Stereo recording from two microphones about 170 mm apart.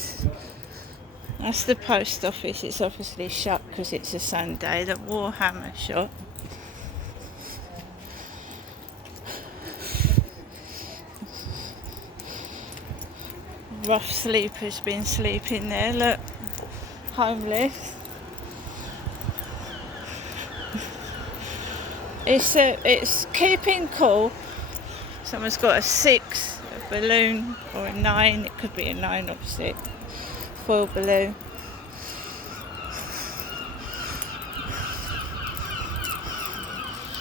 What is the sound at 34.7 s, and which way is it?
Dog, 55° right (ahead or behind).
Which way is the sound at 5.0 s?
10° right (ahead or behind).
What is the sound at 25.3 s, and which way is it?
A woman's voice, 15° right (ahead or behind).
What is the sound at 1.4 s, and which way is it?
Speech, 35° right (ahead or behind).